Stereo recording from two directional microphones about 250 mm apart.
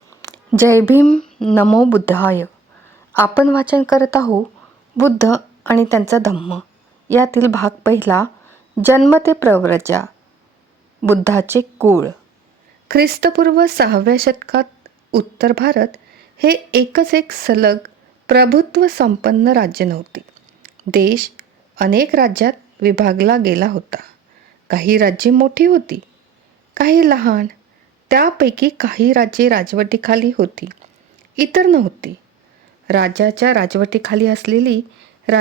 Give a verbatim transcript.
जय भीम, नमो बुद्धाय. आपण वाचन करत आहोत बुद्ध आणि त्यांचा धम्म यातील भाग पहिला, जन्म ते प्रव्रजा. बुद्धाचे कुळ. ख्रिस्तपूर्व सहाव्या शतकात उत्तर भारत हे एकच एक सलग प्रभुत्व संपन्न राज्य नव्हते. देश अनेक राज्यात विभागला गेला होता. काही राज्ये मोठी होती, काही लहान. त्यापैकी काही राज्ये राजवटीखाली होती, इतर नव्हती. राजाच्या राजवटीखाली असलेली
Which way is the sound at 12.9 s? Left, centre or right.
Right.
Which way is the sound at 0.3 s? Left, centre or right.
Centre.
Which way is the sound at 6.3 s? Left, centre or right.
Left.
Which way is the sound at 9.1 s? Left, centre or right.
Centre.